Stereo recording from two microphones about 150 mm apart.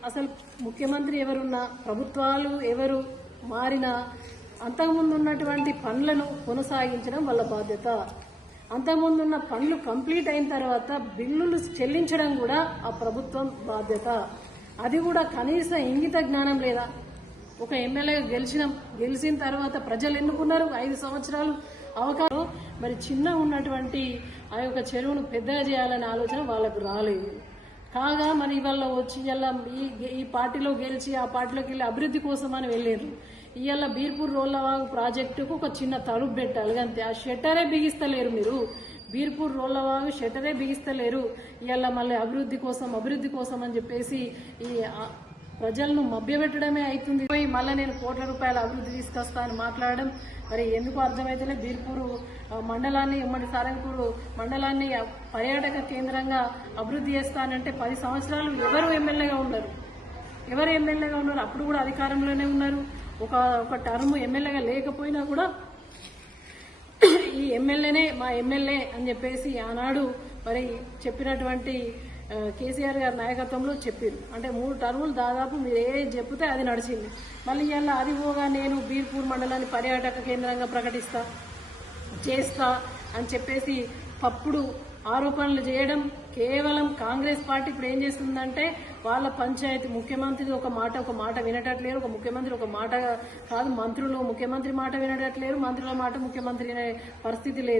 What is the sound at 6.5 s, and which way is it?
A woman's voice, 15° right (ahead or behind).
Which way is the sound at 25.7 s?
10° right (ahead or behind).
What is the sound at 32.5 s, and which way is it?
A woman's voice, 10° right (ahead or behind).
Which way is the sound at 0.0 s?
15° right (ahead or behind).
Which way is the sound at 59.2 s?
15° right (ahead or behind).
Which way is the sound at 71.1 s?
5° right (ahead or behind).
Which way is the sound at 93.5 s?
10° right (ahead or behind).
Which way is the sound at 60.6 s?
15° right (ahead or behind).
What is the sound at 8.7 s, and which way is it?
A woman's voice, 10° right (ahead or behind).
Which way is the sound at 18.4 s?
20° right (ahead or behind).